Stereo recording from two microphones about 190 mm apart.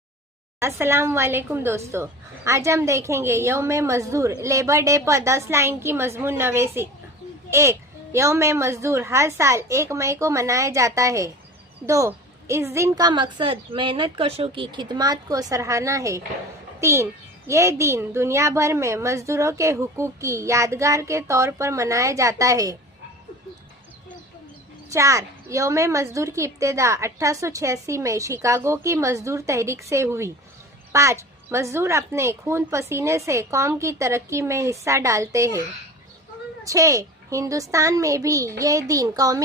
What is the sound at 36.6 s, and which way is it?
A woman's voice, 15° right (ahead or behind).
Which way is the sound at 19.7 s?
15° right (ahead or behind).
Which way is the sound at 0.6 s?
15° right (ahead or behind).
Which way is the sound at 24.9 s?
15° right (ahead or behind).